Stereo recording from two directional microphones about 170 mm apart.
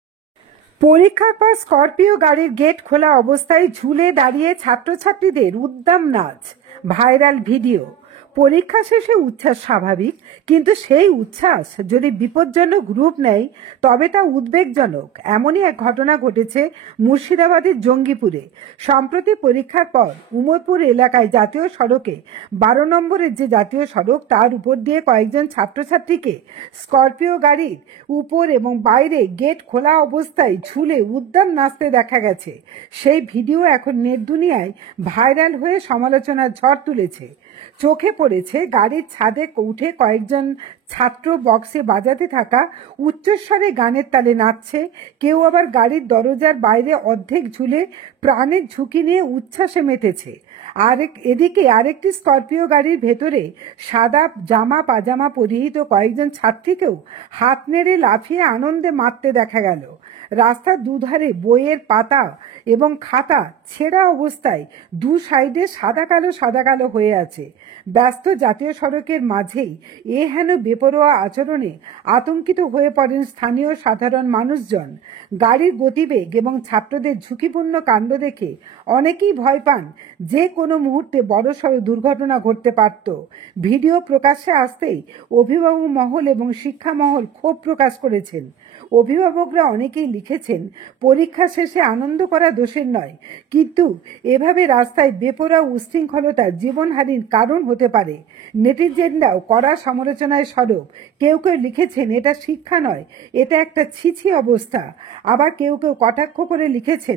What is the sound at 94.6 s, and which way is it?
Speech, 25° right (ahead or behind).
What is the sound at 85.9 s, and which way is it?
Speech, 30° right (ahead or behind).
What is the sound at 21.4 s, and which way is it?
Speech, 35° right (ahead or behind).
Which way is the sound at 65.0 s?
30° right (ahead or behind).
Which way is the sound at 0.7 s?
45° right (ahead or behind).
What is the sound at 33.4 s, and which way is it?
Speech, 35° right (ahead or behind).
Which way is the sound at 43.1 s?
35° right (ahead or behind).